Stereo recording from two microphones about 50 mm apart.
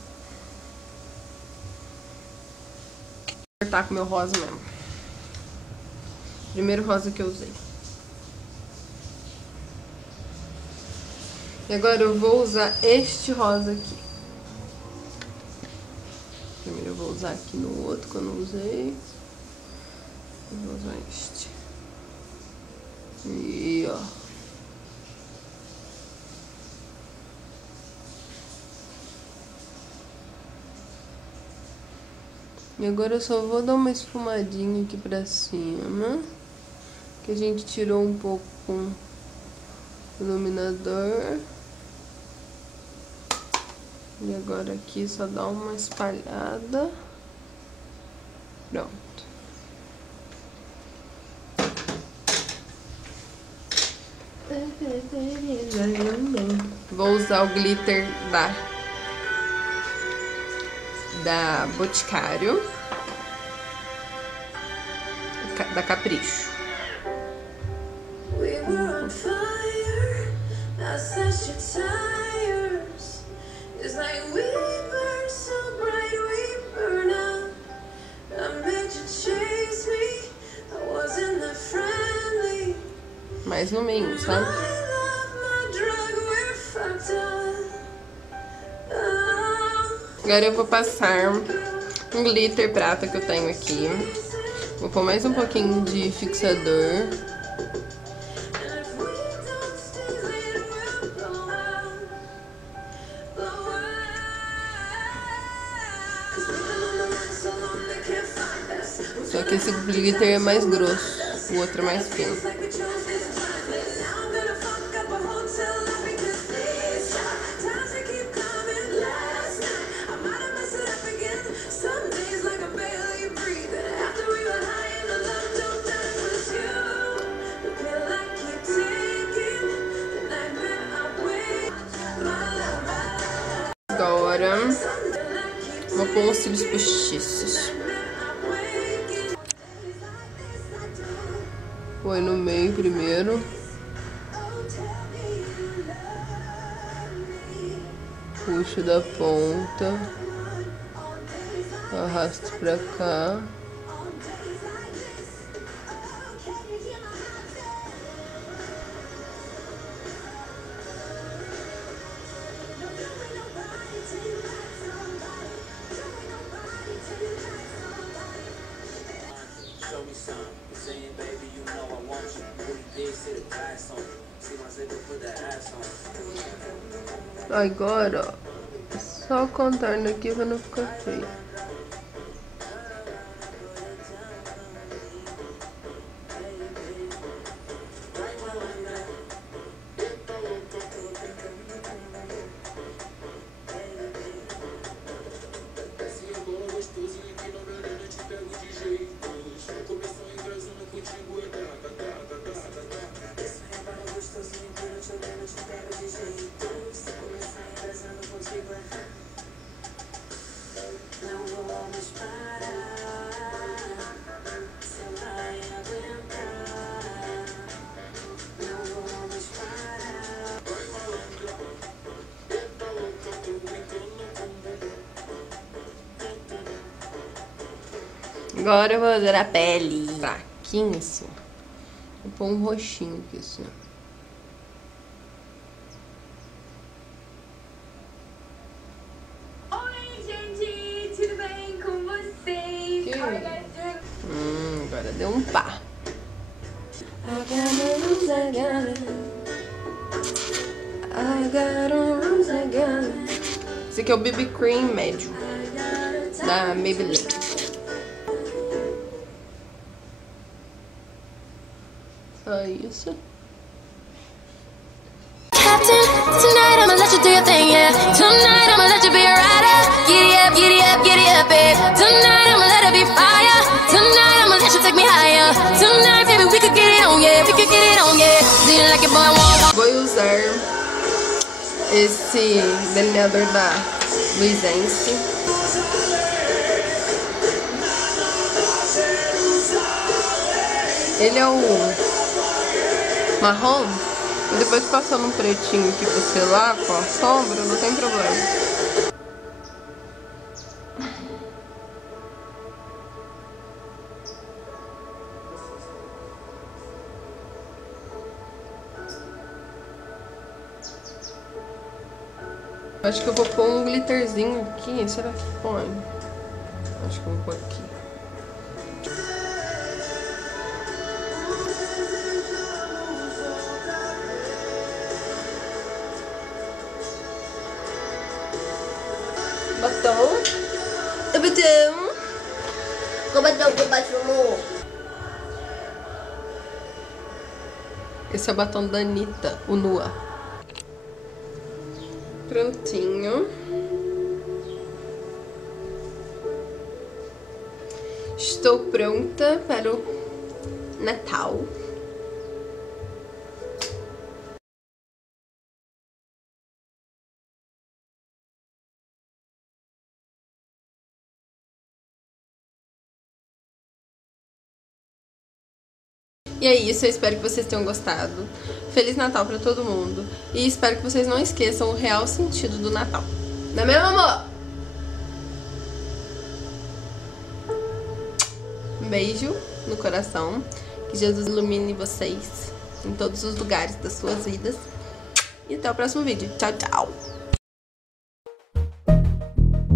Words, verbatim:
Vou apertar com o meu rosa mesmo. Primeiro rosa que eu usei. E agora eu vou usar este rosa aqui. Primeiro eu vou usar aqui no outro que eu não usei. Eu vou usar este. E ó. E agora eu só vou dar uma esfumadinha aqui pra cima. Que a gente tirou um pouco com o iluminador. E agora aqui só dá uma espalhada. Pronto. Vou usar o glitter da da Boticário, da Capricho. Mais no meio, sabe? Agora eu vou passar um glitter prata que eu tenho aqui. Vou pôr mais um pouquinho de fixador. Só que esse glitter é mais grosso, o outro é mais fino. Agora vou pôr os cílios postiços. Põe no meio primeiro. Puxo da ponta. Arrasto pra cá. Agora, ó, só contorno aqui pra não ficar feio. Não vou mais parar. Você vai aguentar. Não vou mais parar. Vai malandra, tenta louca, tô brincando com. Agora eu vou fazer a pele. Fraquinho assim. Vou pôr um roxinho aqui assim, ó. Hum, agora deu um pá. Esse aqui é o B B Cream médio da Maybelline. Só isso. Captain, tonight I'ma let you do your thing, yeah. Tonight I'ma let you be a rider. Giddy up, giddy up, giddy up, babe. Tonight I'ma let it be fire. Tonight I'ma let you take me higher. Tonight, baby, we could get it on, yeah. We could get it on, yeah. Do you like it, boy? Vou usar esse delineador da Luisense. Ele é o marrom. E depois passando um pretinho aqui pra selar com a sombra, não tem problema. Acho que eu vou pôr um glitterzinho aqui. Será que põe? Acho que eu vou pôr aqui. Batom. O batom. Com batom, com batom. Esse é o batom da Anitta, o Nua. Prontinho. Estou pronta para o Natal. E é isso, eu espero que vocês tenham gostado. Feliz Natal pra todo mundo. E espero que vocês não esqueçam o real sentido do Natal. Não é mesmo, amor? Um beijo no coração. Que Jesus ilumine vocês em todos os lugares das suas vidas. E até o próximo vídeo. Tchau, tchau!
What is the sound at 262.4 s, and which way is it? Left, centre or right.
A woman's voice, centre.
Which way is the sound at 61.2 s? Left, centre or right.
Centre.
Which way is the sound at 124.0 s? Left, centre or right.
Centre.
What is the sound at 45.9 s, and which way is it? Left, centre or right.
Speech, centre.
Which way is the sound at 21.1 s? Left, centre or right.
Centre.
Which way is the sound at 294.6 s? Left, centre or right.
Centre.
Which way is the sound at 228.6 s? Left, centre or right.
Centre.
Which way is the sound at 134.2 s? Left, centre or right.
Centre.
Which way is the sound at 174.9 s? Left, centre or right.
Centre.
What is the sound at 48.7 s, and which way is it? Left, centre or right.
Speech, centre.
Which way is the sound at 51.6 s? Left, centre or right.
Centre.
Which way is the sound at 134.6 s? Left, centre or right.
Centre.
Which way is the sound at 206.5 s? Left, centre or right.
Centre.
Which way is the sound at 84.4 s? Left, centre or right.
Centre.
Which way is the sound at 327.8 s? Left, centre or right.
Right.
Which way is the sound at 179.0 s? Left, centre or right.
Centre.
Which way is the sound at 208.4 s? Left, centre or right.
Centre.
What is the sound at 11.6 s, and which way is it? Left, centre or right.
Speech, centre.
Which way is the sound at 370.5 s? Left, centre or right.
Centre.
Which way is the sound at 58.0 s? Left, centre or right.
Centre.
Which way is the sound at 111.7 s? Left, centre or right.
Centre.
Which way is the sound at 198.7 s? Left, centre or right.
Centre.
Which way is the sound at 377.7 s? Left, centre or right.
Right.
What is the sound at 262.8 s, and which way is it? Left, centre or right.
A woman's voice, centre.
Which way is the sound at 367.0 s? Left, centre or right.
Centre.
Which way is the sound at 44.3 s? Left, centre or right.
Centre.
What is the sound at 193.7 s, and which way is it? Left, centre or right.
Music, centre.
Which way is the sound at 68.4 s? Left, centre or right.
Centre.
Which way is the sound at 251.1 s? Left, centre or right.
Centre.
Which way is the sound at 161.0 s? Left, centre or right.
Centre.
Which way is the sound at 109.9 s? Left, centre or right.
Centre.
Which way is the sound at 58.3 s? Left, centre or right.
Centre.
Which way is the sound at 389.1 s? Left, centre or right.
Centre.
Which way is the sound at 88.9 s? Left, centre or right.
Centre.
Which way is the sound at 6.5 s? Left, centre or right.
Centre.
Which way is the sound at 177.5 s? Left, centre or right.
Centre.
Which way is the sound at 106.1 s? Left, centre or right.
Centre.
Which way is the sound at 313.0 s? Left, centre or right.
Centre.